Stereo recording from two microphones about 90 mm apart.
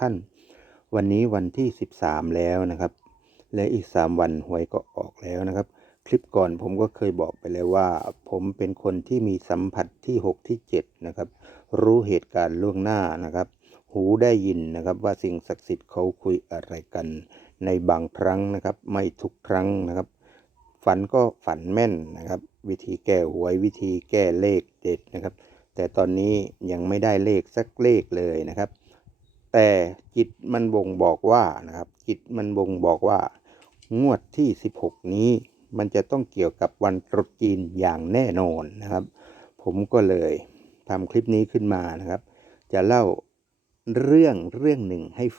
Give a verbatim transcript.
ท่านวันนี้วันที่สิบสามแล้วนะครับและอีกสามวันหวยก็ออกแล้วนะครับคลิปก่อนผมก็เคยบอกไปแล้วว่าผมเป็นคนที่มีสัมผัสที่หกที่เจ็ดนะครับรู้เหตุการณ์ล่วงหน้านะครับหูได้ยินนะครับว่าสิ่งศักดิ์สิทธิ์เขาคุยอะไรกันในบางครั้งนะครับไม่ทุกครั้งนะครับฝันก็ฝันแม่นนะครับวิธีแก้หวยวิธีแก้เลขเด็ดนะครับแต่ตอนนี้ยังไม่ได้เลขสักเลขเลยนะครับแต่จิตมันบ่งบอกว่านะครับจิตมันบ่งบอกว่างวดที่สิบหกนี้มันจะต้องเกี่ยวกับวันตรุษจีนอย่างแน่นอนนะครับผมก็เลยทำคลิปนี้ขึ้นมานะครับจะเล่าเรื่องเรื่องหนึ่งให้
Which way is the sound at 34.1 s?
35° right (ahead or behind).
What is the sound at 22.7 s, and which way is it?
Speech, 35° right (ahead or behind).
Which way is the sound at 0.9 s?
25° right (ahead or behind).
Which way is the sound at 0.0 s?
20° right (ahead or behind).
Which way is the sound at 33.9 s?
25° right (ahead or behind).